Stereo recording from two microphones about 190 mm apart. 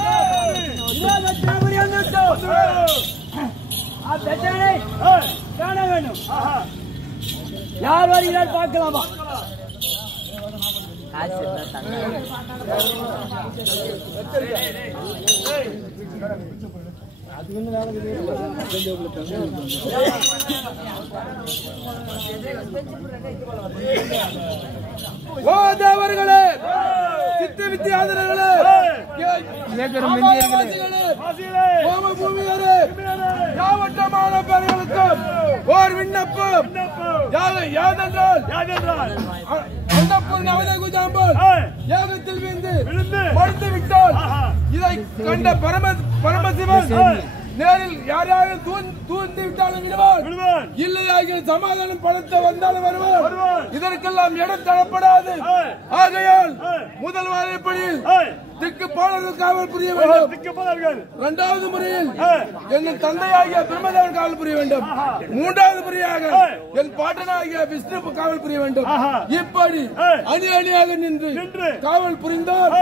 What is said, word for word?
யார் வருகிறார் பார்க்கலாமா? ஓ தேவர்களே, சித்த வித்தியாதர்களே, யாவட்டமான பேர்களுக்கும் ஓர் விண்ணப்பம். யாதென்றால் ஏகத்தில் விழுந்து மறுத்து விட்டால் இதை கண்ட பரமசிவன் நேரில் யாராவது தூண்டி விட்டாலும் விடுவான், இல்லையாக சமாதானம் படுத்த வந்தாலும் வருவான். இதற்கெல்லாம் இடம் தரப்படாது. ஆகையால் முதல் வாழைப்படியில் திக்கு பாலர்கள் காவல் புரிய வேண்டும். இரண்டாவது முறையில் என் தந்தையாகிய பிரம்மதேவன் காவல் புரிய வேண்டும். மூன்றாவது முறையாக என் பாட்டனாகிய விஷ்ணு காவல் புரிய வேண்டும். இப்படி அணி அணியாக நின்று காவல் புரிந்தார்.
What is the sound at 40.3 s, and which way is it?
Speech, 25° right (ahead or behind).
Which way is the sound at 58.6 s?
10° right (ahead or behind).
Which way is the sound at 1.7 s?
15° right (ahead or behind).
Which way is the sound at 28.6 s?
5° left (ahead or behind).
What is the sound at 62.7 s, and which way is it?
A man's voice, 15° right (ahead or behind).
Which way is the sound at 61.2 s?
25° right (ahead or behind).